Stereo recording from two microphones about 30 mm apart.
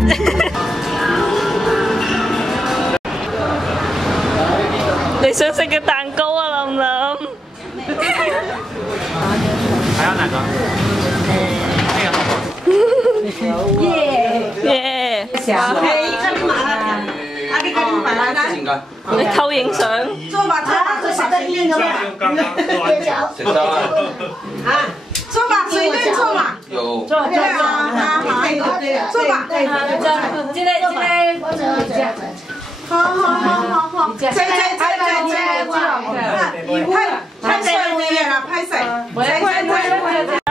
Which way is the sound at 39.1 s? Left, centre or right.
Right.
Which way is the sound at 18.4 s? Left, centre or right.
Centre.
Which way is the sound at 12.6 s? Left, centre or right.
Centre.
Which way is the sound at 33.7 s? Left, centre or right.
Centre.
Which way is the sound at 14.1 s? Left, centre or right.
Centre.